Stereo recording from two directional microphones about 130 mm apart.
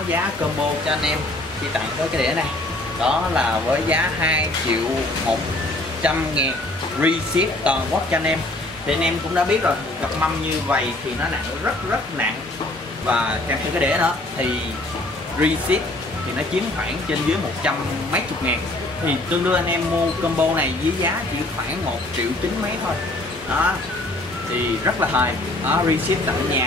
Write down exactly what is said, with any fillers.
Giá combo cho anh em khi tặng với cái đĩa này đó là với giá hai triệu một trăm ngàn free ship toàn quốc cho anh em. Thì anh em cũng đã biết rồi, cặp mâm như vậy thì nó nặng rất rất nặng, và kèm theo cái đĩa nữa thì free ship thì nó chiếm khoảng trên dưới một trăm mấy chục ngàn, thì tương đương anh em mua combo này với giá chỉ khoảng một triệu chín mấy thôi đó, thì rất là hời đó, free ship tận nhà.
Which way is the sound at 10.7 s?
15° right (ahead or behind).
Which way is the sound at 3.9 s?
10° right (ahead or behind).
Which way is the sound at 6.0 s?
10° right (ahead or behind).